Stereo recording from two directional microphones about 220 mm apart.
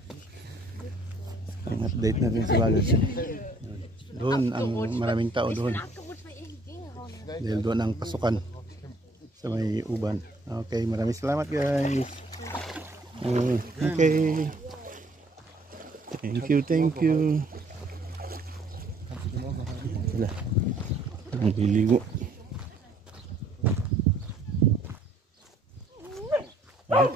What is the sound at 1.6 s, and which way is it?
Speech, 20° right (ahead or behind).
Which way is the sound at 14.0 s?
40° right (ahead or behind).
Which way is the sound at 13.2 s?
30° right (ahead or behind).